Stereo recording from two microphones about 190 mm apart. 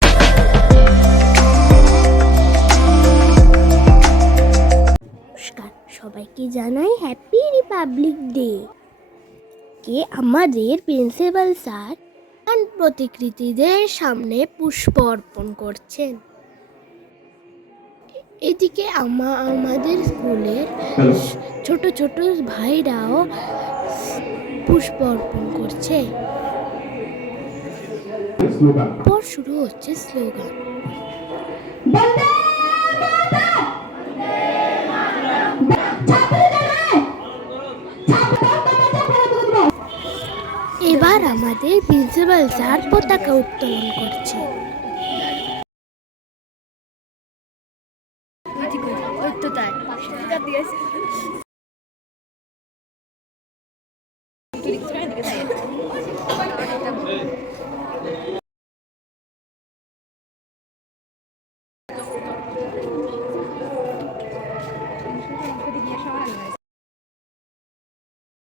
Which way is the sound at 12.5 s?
60° right (ahead or behind).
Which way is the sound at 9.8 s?
10° right (ahead or behind).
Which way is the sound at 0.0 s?
Centre (ahead or behind).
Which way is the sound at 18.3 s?
55° right (ahead or behind).